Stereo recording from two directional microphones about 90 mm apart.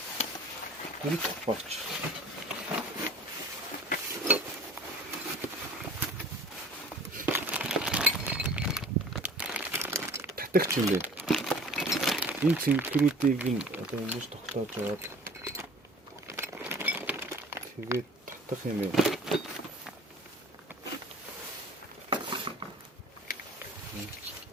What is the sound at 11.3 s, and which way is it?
Crumpling, centre (ahead or behind).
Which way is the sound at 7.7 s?
10° right (ahead or behind).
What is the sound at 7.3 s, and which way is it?
Crumpling, 25° right (ahead or behind).